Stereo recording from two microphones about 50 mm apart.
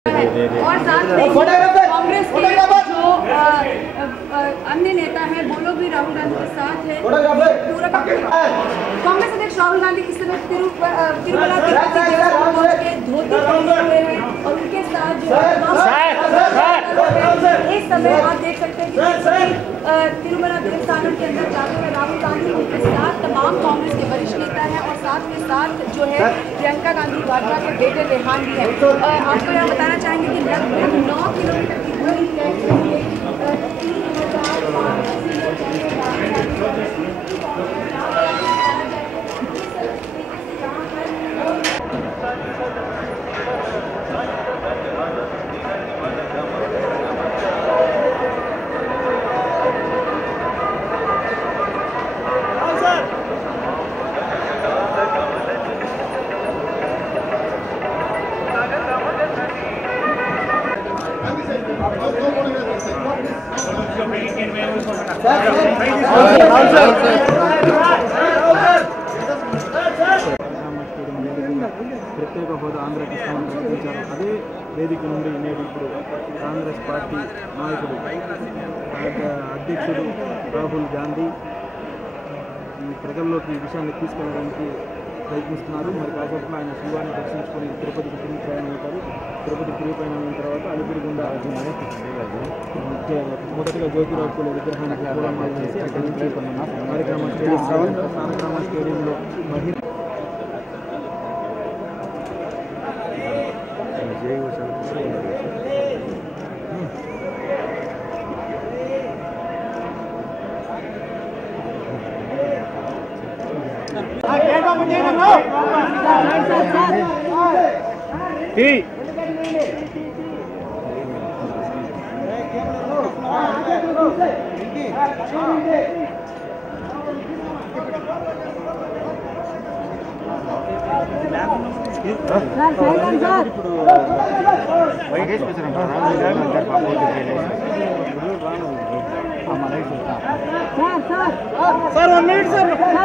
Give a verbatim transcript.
और साथ में कांग्रेस के जो अन्य नेता हैं वो लोग भी राहुल गांधी के साथ है। पूरा कांग्रेस अध्यक्ष राहुल गांधी इस समय तिरुमला तिरुपति के धोती पहने हुए हैं और उनके साथ जो इस समय आप देख सकते हैं कि तिरुमला देवस्थानम के अंदर जाते हुए राहुल गांधी उनके साथ तमाम कांग्रेस के वरिष्ठ नेता हैं और साथ में साथ जो है प्रियंका गांधी वाड्रा के बेटे रेहान भी है। आपको यहाँ बताना चाहेंगे कि लगभग नौ किलोमीटर की दूरी तय करेंगे तीन हजार ప్రత్యేక హోదా ఆంధ్రకి ఇస్తామని ప్రకటించారు. అదే వేదిక నుండి నేడు ఇప్పుడు కాంగ్రెస్ పార్టీ నాయకుడు అధ్యక్షుడు రాహుల్ గాంధీ ఈ ప్రజల్లోకి ఈ విషయాన్ని తీసుకెళ్ళడానికి ప్రయత్నిస్తున్నారు. మరి కాసేపు ఆయన శివాన్ని దర్శించుకొని తిరుపతికి తిరిగి ప్రయాణం అవుతారు. తిరుపతి తిరిగి ప్రయాణం అయిన తర్వాత అలిపిరిగుండా మొదటిగా జ్యోతిరావు పూలే విగ్రహానికి పూలమాల వేసి అక్కడి నుంచి కార్యక్రమ స్టేడియం కార్యక్రమ స్టేడియంలో మహిళ సార్ వన్ మినిట్ సార్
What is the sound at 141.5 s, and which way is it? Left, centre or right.
A man's voice, centre.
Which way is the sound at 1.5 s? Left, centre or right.
Centre.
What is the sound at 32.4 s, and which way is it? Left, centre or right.
Speech, centre.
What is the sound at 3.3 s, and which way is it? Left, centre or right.
Chatter, right.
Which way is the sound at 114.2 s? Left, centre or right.
Centre.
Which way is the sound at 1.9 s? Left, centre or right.
Right.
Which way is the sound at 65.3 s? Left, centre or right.
Centre.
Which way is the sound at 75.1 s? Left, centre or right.
Centre.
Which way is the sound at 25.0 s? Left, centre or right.
Right.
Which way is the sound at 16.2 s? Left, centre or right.
Centre.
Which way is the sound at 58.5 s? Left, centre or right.
Centre.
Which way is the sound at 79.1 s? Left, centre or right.
Centre.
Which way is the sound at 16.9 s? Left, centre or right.
Centre.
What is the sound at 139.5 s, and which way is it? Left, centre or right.
Chatter, centre.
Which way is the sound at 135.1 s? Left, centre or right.
Centre.